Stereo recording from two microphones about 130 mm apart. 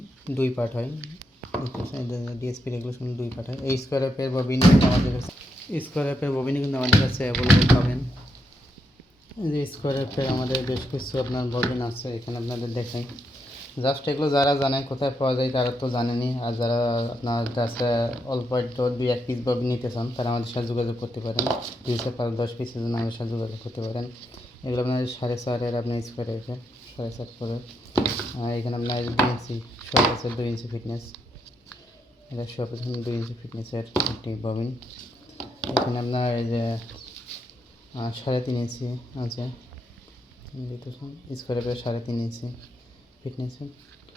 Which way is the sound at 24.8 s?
40° left (ahead or behind).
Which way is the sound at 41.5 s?
35° left (ahead or behind).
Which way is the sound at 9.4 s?
40° left (ahead or behind).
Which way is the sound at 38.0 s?
40° left (ahead or behind).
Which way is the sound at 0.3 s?
15° left (ahead or behind).